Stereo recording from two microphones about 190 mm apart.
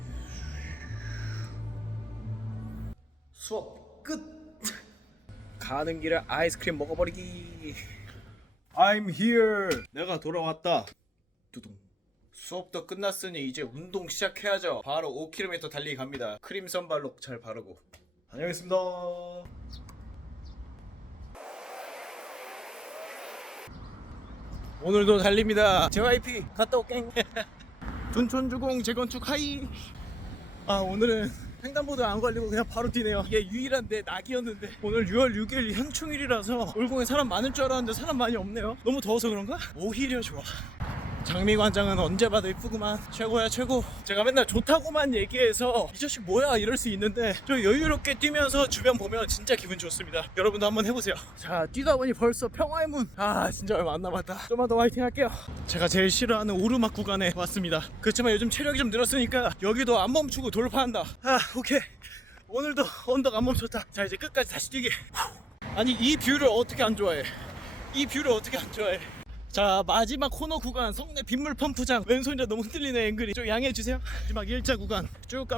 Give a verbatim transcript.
수업 끝. 가는 길에 아이스크림 먹어버리기. I'm here. 내가 돌아왔다. 두둥. 수업도 끝났으니 이제 운동 시작해야죠. 바로 오 킬로미터 달리기 갑니다. 크림 선발록 잘 바르고. 다녀오겠습니다. 오늘도 달립니다. 제이와이피 갔다 올게. 둔촌주공 재건축 하이. 아, 오늘은 횡단보도 안 걸리고 그냥 바로 뛰네요. 이게 유일한 내 낙이었는데 오늘 유월 육일 현충일이라서 올공에 사람 많을 줄 알았는데 사람 많이 없네요. 너무 더워서 그런가? 오히려 좋아. 장미관장은 언제 봐도 이쁘구만. 최고야 최고. 제가 맨날 좋다고만 얘기해서 이 자식 뭐야 이럴 수 있는데 저 여유롭게 뛰면서 주변 보면 진짜 기분 좋습니다. 여러분도 한번 해보세요. 자, 뛰다 보니 벌써 평화의 문. 아, 진짜 얼마 안 남았다. 좀만 더 화이팅 할게요. 제가 제일 싫어하는 오르막 구간에 왔습니다. 그렇지만 요즘 체력이 좀 늘었으니까 여기도 안 멈추고 돌파한다. 아, 오케이. 오늘도 언덕 안 멈췄다. 자, 이제 끝까지 다시 뛰기. 아니, 이 뷰를 어떻게 안 좋아해? 이 뷰를 어떻게 안 좋아해? 자, 마지막 코너 구간 성내 빗물 펌프장. 왼손이라 너무 흔들리네 앵글이. 좀 양해해주세요. 마지막 일자 구간 쭉 갑니다.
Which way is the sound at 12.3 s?
10° left (ahead or behind).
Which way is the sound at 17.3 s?
5° left (ahead or behind).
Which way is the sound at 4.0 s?
10° left (ahead or behind).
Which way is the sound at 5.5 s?
15° left (ahead or behind).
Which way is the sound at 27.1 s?
10° left (ahead or behind).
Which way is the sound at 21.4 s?
5° right (ahead or behind).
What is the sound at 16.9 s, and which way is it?
Speech, 20° left (ahead or behind).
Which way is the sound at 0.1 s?
10° left (ahead or behind).